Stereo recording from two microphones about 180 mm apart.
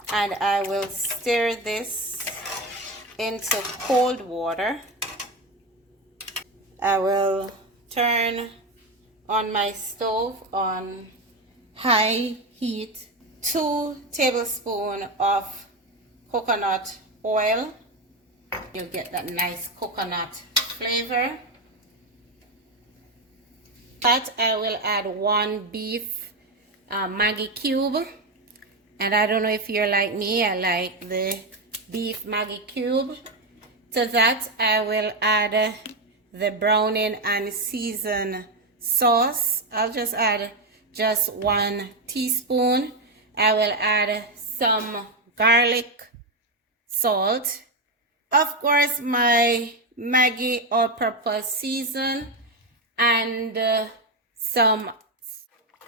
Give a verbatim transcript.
and I will stir this into cold water. I will turn on my stove on high heat, two tablespoons of coconut oil. You'll get that nice coconut flavor. That I will add one beef uh, Maggi cube, and I don't know if you're like me, I like the beef Maggi cube. To that I will add the browning and season sauce. I'll just add just one teaspoon. I will add some garlic salt, of course my Maggi all-purpose season, and uh, some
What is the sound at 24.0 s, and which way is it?
A woman's voice, 60° right (ahead or behind).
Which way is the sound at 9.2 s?
45° right (ahead or behind).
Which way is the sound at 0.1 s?
Centre (ahead or behind).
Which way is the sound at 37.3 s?
55° right (ahead or behind).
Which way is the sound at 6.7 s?
10° right (ahead or behind).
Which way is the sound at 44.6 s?
50° right (ahead or behind).